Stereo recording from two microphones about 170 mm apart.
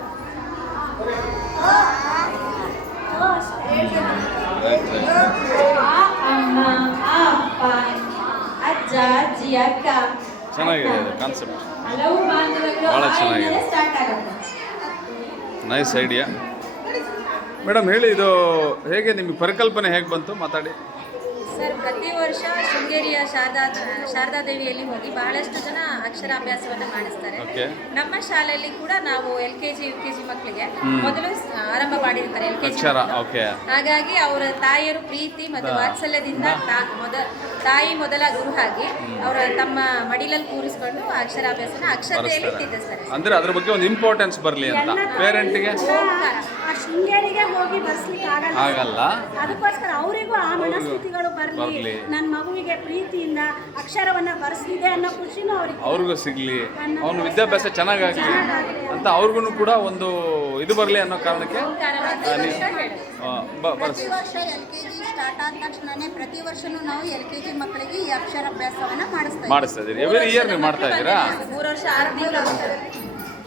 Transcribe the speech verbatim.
ಅಮ್ಮ ಅಪ್ಪ ಅಜ್ಜ ಅಜ್ಜಿ ಅಕ್ಕ ಚೆನ್ನಾಗಿದೆ ಇದು ಕಾನ್ಸೆಪ್ಟ್. ಹಲವು ಬಾಂಧವಗಳು ಬಹಳ ಚೆನ್ನಾಗಿದೆ, ಸ್ಟಾರ್ಟ್ ಆಗುತ್ತೆ. Nice idea. ಮೇಡಮ್ ಹೇಳಿ, ಇದು ಹೇಗೆ ನಿಮಗೆ ಪರಿಕಲ್ಪನೆ ಹೇಗೆ ಬಂತು? ಮಾತಾಡಿ ಸರ್. ಪ್ರತಿ ವರ್ಷ ಶೃಂಗೇರಿಯ ಶಾರದಾ ಶಾರದಾದೇವಿಯಲ್ಲಿ ಹೋಗಿ ಬಹಳಷ್ಟು ಜನ ಅಕ್ಷರಾಭ್ಯಾಸವನ್ನು ಮಾಡಿಸ್ತಾರೆ. ನಮ್ಮ ಶಾಲೆಯಲ್ಲಿ ಕೂಡ ನಾವು L K G U K G ಮಕ್ಕಳಿಗೆ ಮೊದಲು ಆರಂಭ ಮಾಡಿರ್ತಾರೆ ಎಲ್ ಕೆ ಜಿ. ಹಾಗಾಗಿ ಅವರ ತಾಯಿಯರು ಪ್ರೀತಿ ಮತ್ತು ವಾತ್ಸಲ್ಯದಿಂದ ಮೊದ ತಾಯಿ ಮೊದಲ ಗುರು ಆಗಿ ಅವರ ತಮ್ಮ ಮಡಿಲಲ್ಲಿ ಕೂರಿಸಿಕೊಂಡು ಅಕ್ಷರಾಭ್ಯಾಸನ ಅಕ್ಷತೆಯಲ್ಲಿ ತಿದ್ದಿಸ್ತಾರೆ. ಅಂದ್ರೆ ಅದ್ರ ಬಗ್ಗೆ ಒಂದು ಇಂಪಾರ್ಟೆನ್ಸ್ ಬರಲಿ ಅಂತ ಪೇರೆಂಟ್ಗೆ. ಶೃಂಗೇರಿಗೆ ಹೋಗಿ ಬರ್ಸ್ಲಿಕ್ಕೆ ಆಗಲ್ಲ, ಅದಕ್ಕೋಸ್ಕರ ಅವರಿಗೂ ಆ ಮನಸ್ಥಿತಿಗಳು ಬರಲಿ, ನನ್ನ ಮಗುವಿಗೆ ಪ್ರೀತಿಯಿಂದ ಅಕ್ಷರವನ್ನ ಬರ್ಸಿದೆ ಅನ್ನೋ ಖುಷಿನೂ ಅವ್ರಿಗೆ ಅವ್ರಿಗೂ ಸಿಗ್ಲಿ, ಅವನು ವಿದ್ಯಾಭ್ಯಾಸ ಚೆನ್ನಾಗಾಗಲಿ ಅಂತ ಅವ್ರಿಗೂ ಕೂಡ ಒಂದು ಇದು ಬರಲಿ ಅನ್ನೋ ಕಾರಣಕ್ಕೆ ಪ್ರತಿ ವರ್ಷ ಎಲ್ ಕೆ ಜಿ ಸ್ಟಾರ್ಟ್ ಆದ ತಕ್ಷಣನೇ ಪ್ರತಿ ವರ್ಷನೂ ನಾವು ಎಲ್ ಕೆ ಜಿ ಮಕ್ಕಳಿಗೆ ಈ ಅಕ್ಷರಾಭ್ಯಾಸವನ್ನ ಮಾಡಿಸ್ತಾ ಮಾಡಿಸ್ತಾ ಇದ್ದೀರಿ. ಎವ್ರಿ ಇಯರ್ ನೀವು ಮಾಡ್ತಾ ಇದ್ದೀರಾ? ಮೂರು ವರ್ಷ ಆರು ತಿಂಗಳು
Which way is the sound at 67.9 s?
20° left (ahead or behind).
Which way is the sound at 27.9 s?
20° left (ahead or behind).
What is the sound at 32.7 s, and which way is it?
Speech, 5° left (ahead or behind).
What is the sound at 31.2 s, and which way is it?
A woman's voice, 20° left (ahead or behind).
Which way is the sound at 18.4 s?
15° left (ahead or behind).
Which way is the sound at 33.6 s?
25° left (ahead or behind).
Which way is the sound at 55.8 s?
10° left (ahead or behind).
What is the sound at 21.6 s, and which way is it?
A woman's voice, 20° left (ahead or behind).